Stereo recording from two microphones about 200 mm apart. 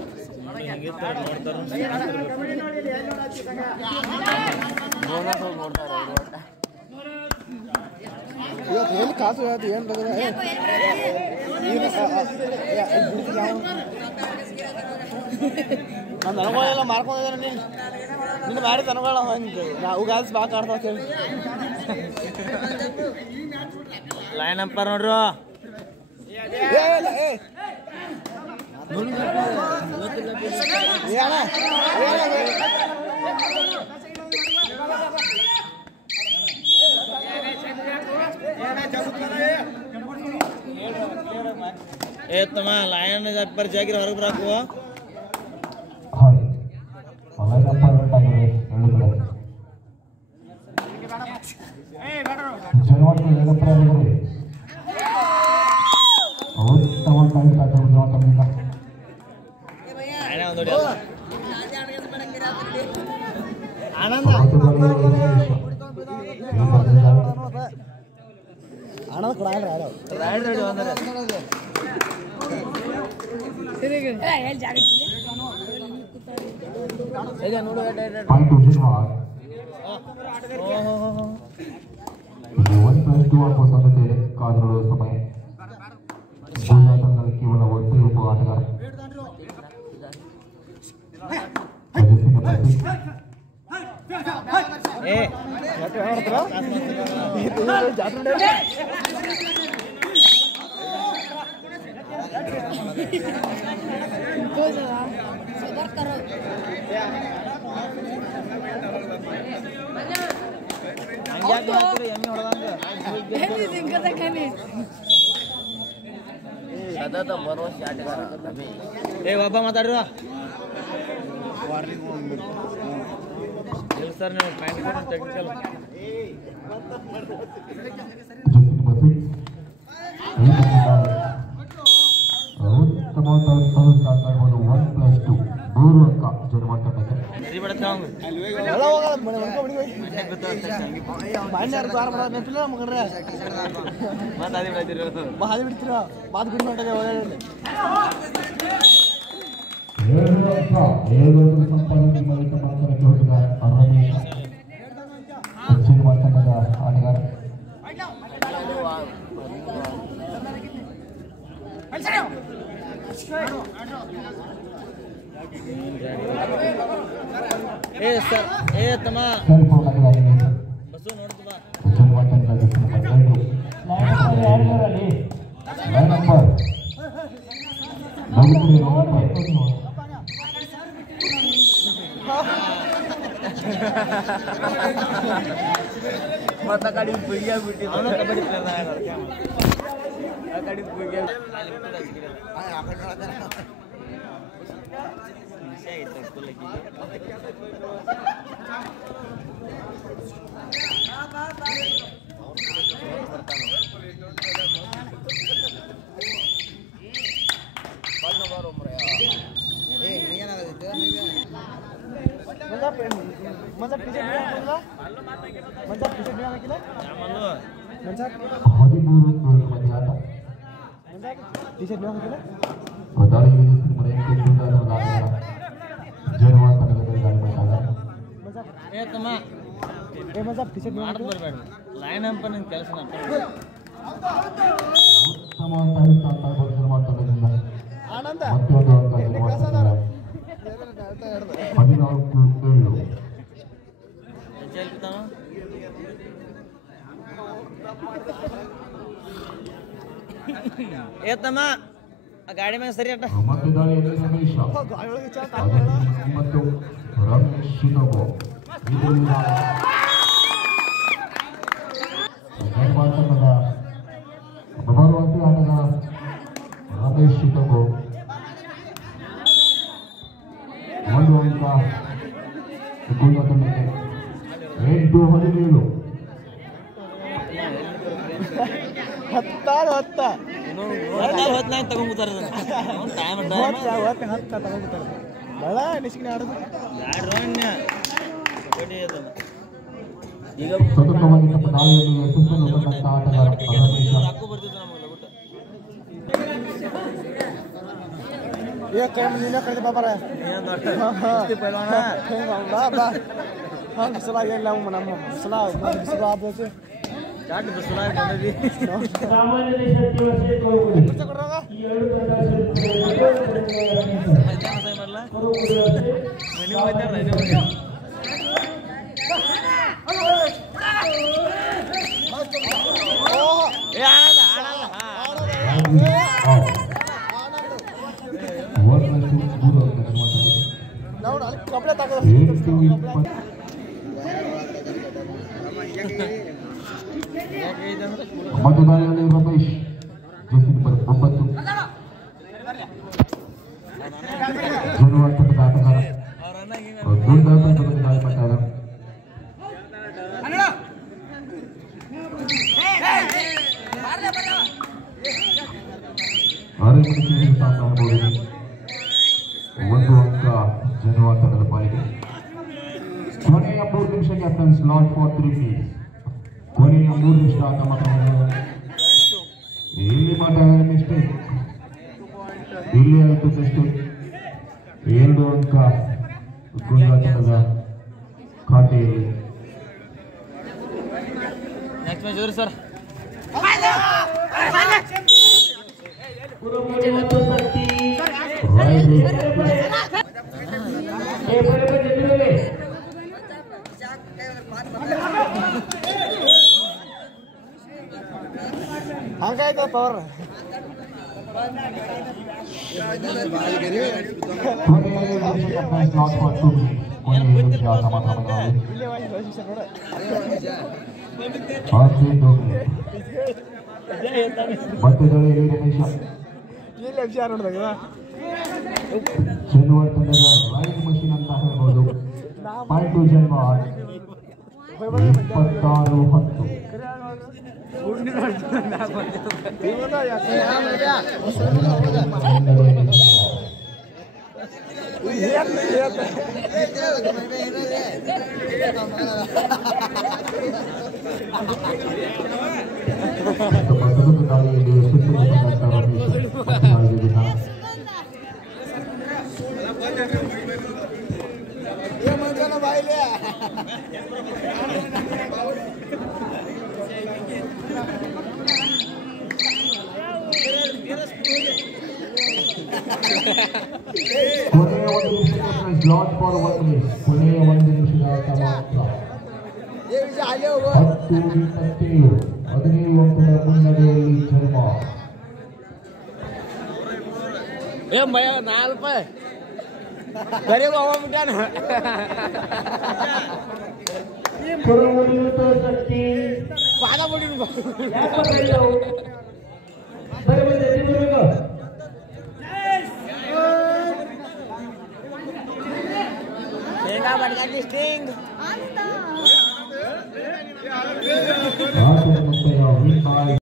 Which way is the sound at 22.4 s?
20° right (ahead or behind).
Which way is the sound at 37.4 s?
60° left (ahead or behind).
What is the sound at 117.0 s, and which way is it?
Speech, centre (ahead or behind).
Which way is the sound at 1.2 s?
45° left (ahead or behind).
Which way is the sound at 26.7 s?
30° right (ahead or behind).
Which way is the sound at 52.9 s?
10° left (ahead or behind).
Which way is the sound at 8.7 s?
25° right (ahead or behind).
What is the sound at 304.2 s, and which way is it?
Speech, 20° right (ahead or behind).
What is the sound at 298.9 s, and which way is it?
Speech, 20° right (ahead or behind).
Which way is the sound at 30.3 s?
25° right (ahead or behind).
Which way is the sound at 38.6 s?
40° left (ahead or behind).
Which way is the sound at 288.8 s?
40° left (ahead or behind).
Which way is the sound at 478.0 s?
25° right (ahead or behind).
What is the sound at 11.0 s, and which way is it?
Speech, 40° right (ahead or behind).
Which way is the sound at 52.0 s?
5° right (ahead or behind).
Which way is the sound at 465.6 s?
30° left (ahead or behind).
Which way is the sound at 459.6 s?
45° left (ahead or behind).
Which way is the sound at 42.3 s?
40° left (ahead or behind).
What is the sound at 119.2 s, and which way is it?
Speech, 50° left (ahead or behind).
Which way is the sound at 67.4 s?
15° right (ahead or behind).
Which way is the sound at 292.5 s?
35° left (ahead or behind).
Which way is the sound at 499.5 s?
60° left (ahead or behind).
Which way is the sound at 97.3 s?
5° left (ahead or behind).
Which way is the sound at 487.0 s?
20° right (ahead or behind).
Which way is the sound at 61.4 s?
60° left (ahead or behind).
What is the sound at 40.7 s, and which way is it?
Speech, 30° left (ahead or behind).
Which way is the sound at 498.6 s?
55° right (ahead or behind).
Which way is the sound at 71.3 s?
40° left (ahead or behind).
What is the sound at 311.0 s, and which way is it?
A man's voice, 20° right (ahead or behind).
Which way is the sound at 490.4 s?
55° left (ahead or behind).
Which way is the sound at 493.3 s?
55° left (ahead or behind).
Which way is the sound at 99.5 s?
55° right (ahead or behind).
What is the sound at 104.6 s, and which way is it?
Speech, 45° right (ahead or behind).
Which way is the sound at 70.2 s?
15° left (ahead or behind).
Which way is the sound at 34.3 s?
40° left (ahead or behind).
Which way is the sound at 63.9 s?
25° left (ahead or behind).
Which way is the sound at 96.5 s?
45° left (ahead or behind).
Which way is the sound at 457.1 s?
40° left (ahead or behind).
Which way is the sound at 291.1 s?
10° left (ahead or behind).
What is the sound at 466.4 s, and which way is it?
A man's voice, 30° left (ahead or behind).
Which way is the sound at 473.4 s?
55° left (ahead or behind).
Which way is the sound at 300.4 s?
15° left (ahead or behind).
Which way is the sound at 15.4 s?
50° right (ahead or behind).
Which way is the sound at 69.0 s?
25° right (ahead or behind).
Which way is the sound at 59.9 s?
40° left (ahead or behind).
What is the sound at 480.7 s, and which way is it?
Speech, 20° right (ahead or behind).